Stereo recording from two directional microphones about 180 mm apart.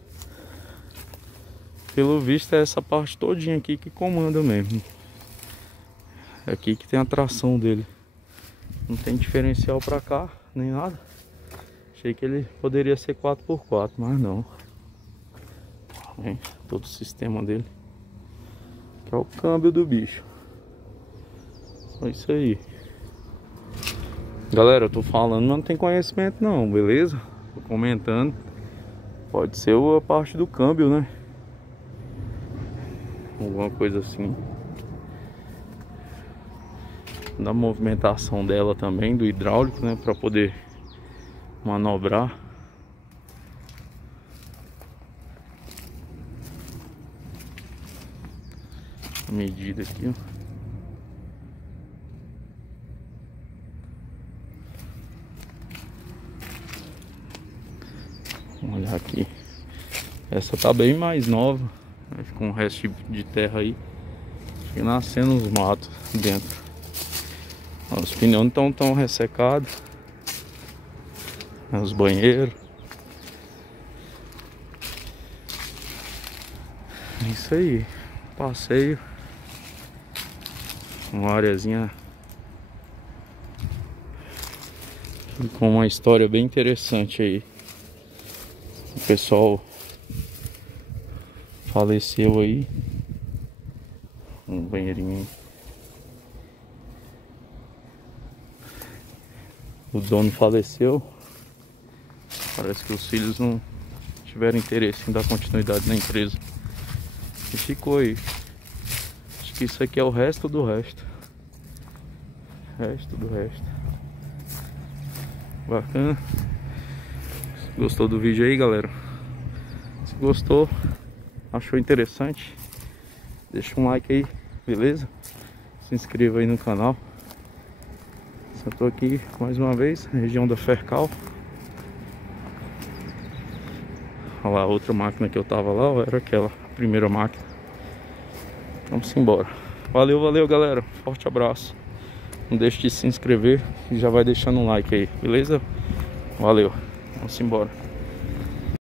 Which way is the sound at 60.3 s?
25° right (ahead or behind).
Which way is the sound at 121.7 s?
10° right (ahead or behind).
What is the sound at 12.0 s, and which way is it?
Speech, 5° right (ahead or behind).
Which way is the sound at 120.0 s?
20° right (ahead or behind).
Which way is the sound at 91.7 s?
30° right (ahead or behind).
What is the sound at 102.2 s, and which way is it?
Speech, 5° left (ahead or behind).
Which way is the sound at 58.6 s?
20° right (ahead or behind).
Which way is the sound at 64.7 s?
10° left (ahead or behind).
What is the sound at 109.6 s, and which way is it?
Speech, 5° left (ahead or behind).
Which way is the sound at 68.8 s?
5° left (ahead or behind).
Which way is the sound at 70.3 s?
15° left (ahead or behind).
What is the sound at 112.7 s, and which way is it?
Speech, 20° left (ahead or behind).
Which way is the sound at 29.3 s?
10° right (ahead or behind).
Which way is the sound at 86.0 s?
45° right (ahead or behind).